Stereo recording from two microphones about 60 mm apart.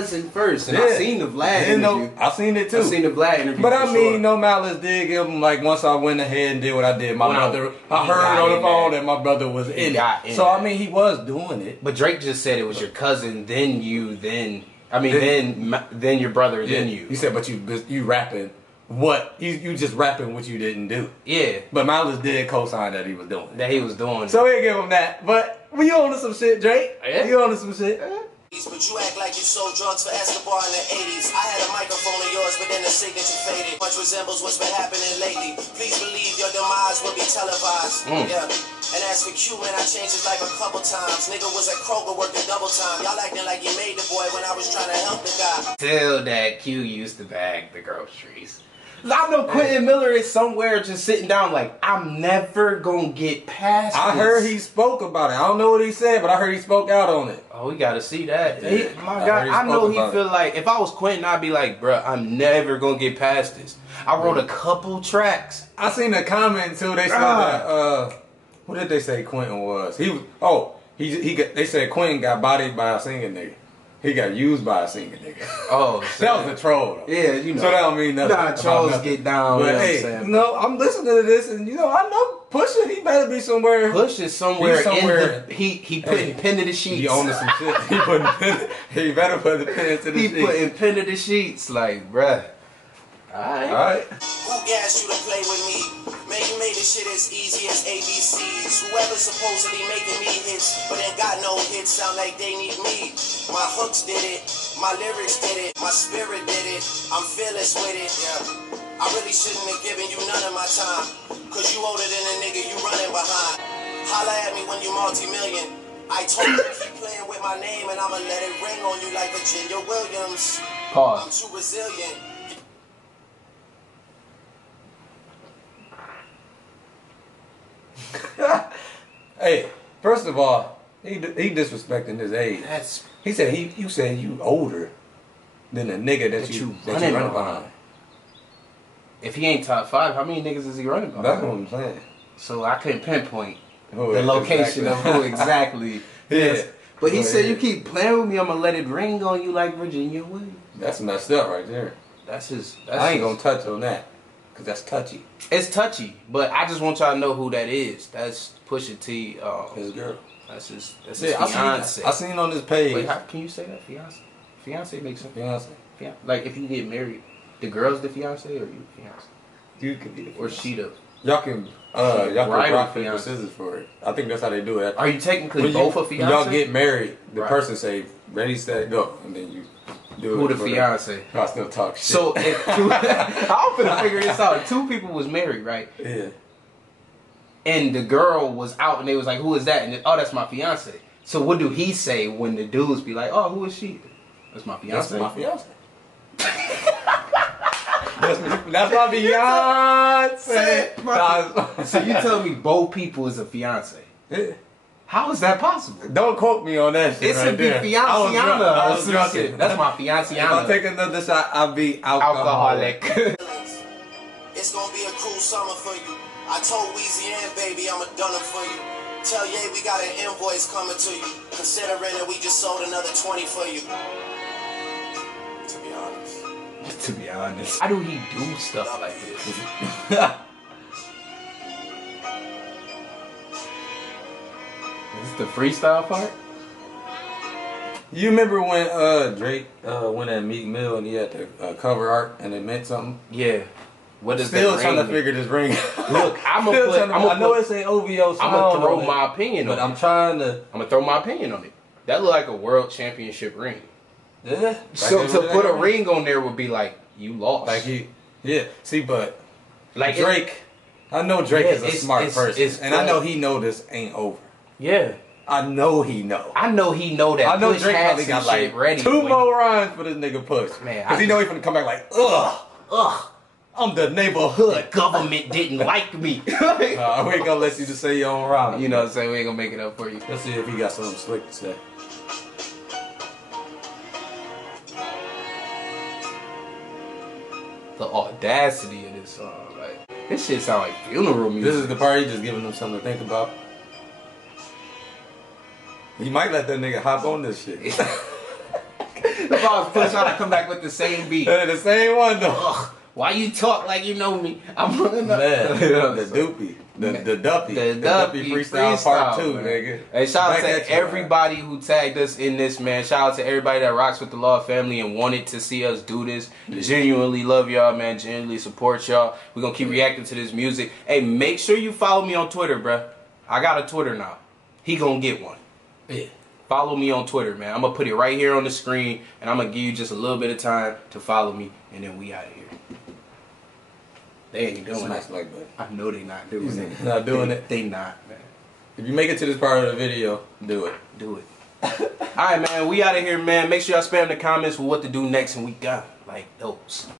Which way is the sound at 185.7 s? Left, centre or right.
Centre.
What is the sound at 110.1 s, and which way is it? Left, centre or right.
Music, centre.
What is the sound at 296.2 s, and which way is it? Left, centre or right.
A man's voice, centre.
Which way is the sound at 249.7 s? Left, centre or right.
Centre.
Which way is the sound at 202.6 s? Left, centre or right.
Centre.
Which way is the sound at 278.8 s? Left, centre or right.
Centre.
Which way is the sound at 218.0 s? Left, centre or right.
Centre.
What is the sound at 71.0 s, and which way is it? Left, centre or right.
A man's voice, centre.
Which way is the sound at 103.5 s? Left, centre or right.
Centre.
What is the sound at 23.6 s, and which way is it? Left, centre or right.
A man's voice, centre.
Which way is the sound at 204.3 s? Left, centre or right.
Centre.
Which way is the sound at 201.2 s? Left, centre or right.
Centre.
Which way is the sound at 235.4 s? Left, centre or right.
Centre.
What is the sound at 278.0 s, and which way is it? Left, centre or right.
Speech, centre.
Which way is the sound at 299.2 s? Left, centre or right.
Centre.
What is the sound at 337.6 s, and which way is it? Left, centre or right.
Speech, centre.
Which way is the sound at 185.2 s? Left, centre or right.
Centre.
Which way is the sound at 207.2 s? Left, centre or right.
Centre.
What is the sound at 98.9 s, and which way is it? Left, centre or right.
Music, centre.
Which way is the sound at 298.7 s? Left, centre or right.
Centre.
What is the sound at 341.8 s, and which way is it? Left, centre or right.
A man's voice, centre.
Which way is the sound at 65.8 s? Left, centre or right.
Centre.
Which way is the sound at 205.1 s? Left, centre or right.
Centre.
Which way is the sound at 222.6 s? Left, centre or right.
Centre.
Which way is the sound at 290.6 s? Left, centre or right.
Centre.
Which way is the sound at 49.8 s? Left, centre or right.
Centre.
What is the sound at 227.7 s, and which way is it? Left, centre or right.
A man's voice, centre.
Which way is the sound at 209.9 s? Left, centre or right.
Centre.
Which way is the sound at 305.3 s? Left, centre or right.
Centre.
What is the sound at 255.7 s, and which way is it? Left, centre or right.
A man's voice, centre.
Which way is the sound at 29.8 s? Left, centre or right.
Centre.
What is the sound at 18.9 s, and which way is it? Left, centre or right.
A man's voice, centre.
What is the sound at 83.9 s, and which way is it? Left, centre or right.
Speech, centre.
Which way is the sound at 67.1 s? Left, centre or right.
Centre.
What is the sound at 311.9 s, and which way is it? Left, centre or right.
Speech, centre.